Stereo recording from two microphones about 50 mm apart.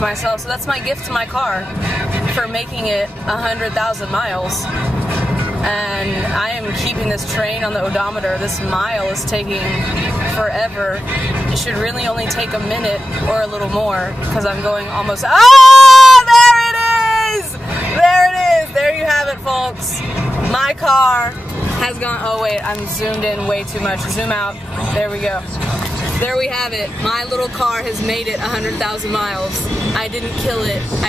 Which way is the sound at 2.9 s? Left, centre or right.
Centre.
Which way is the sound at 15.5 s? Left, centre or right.
Centre.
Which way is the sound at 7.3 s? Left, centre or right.
Centre.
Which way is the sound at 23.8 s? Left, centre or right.
Left.